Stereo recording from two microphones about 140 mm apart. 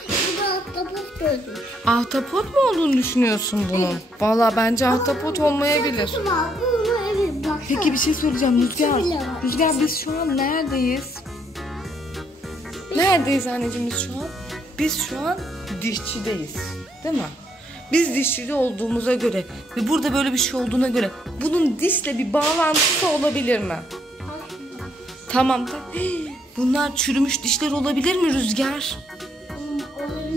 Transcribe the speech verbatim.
Ahtapot gördüm. Ahtapot mu olduğunu düşünüyorsun bunun? Evet. Vallahi bence ahtapot Aa, olmayabilir. Peki bir şey soracağım Rüzgar. Rüzgar biz şu an neredeyiz? Neredeyiz anneciğim biz şu an? Biz şu an dişçideyiz. Değil mi? Biz dişçide olduğumuza göre ve burada böyle bir şey olduğuna göre bunun dişle bir bağlantısı olabilir mi? Tamam. Bunlar çürümüş dişler olabilir mi Rüzgar?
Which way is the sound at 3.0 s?
15° left (ahead or behind).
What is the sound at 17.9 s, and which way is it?
Speech, 10° left (ahead or behind).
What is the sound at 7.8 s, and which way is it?
Speech, 75° left (ahead or behind).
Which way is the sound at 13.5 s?
5° left (ahead or behind).